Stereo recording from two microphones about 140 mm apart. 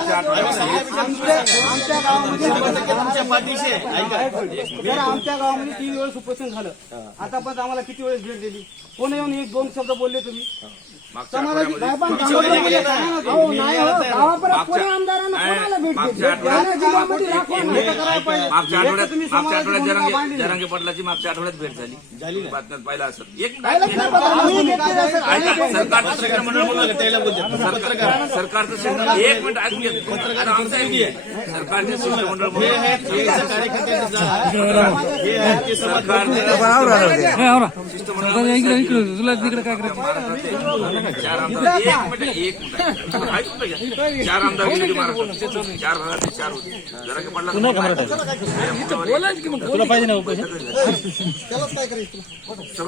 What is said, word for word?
आमच्या गावामध्ये आमच्या पाठीशी आमच्या गावामध्ये तीन वेळेस उपोषण झालं. आतापर्यंत आम्हाला किती वेळेस भेट दिली? कोण येऊन एक दोन शब्द बोलले तुम्ही? समाजाची गावापर्यंत कोणी आमदारांना कोणाला भेट दिली? मागच्या आठवड्यात जरांगे पाटलाची मागच्या आठवड्यात भेट झाली झाली बातम्यात पाहिलं असं. एक सरकारचं शिष्टमंडळ एक मिनिट ऐकून घेत सरकारचे शिष्टमंडळ चार आमदार एक मिनिट एक मिनिट चार आमदार गेले महाराष्ट्रात चार भागात चार होते. जरांगे पाटला तुला पाहिजे ना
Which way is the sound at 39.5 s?
15° right (ahead or behind).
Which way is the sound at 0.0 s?
20° right (ahead or behind).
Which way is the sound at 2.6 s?
25° right (ahead or behind).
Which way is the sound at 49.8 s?
65° left (ahead or behind).